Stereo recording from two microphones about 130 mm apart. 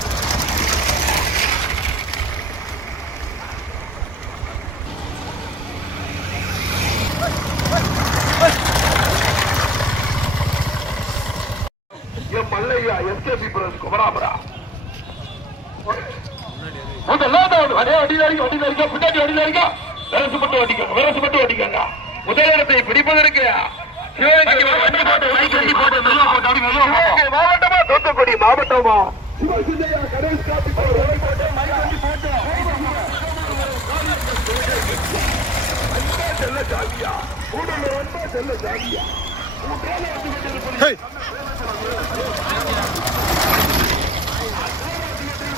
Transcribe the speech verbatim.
முதலிடத்தை பிடிப்பதற்கு மாவட்டமா தூத்துக்குடி மாவட்டமா செல்ல ஜாதியா செல்ல ஜாதியா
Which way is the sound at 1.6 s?
40° left (ahead or behind).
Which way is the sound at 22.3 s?
50° left (ahead or behind).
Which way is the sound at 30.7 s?
45° right (ahead or behind).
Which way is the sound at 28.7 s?
Centre (ahead or behind).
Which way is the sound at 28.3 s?
15° left (ahead or behind).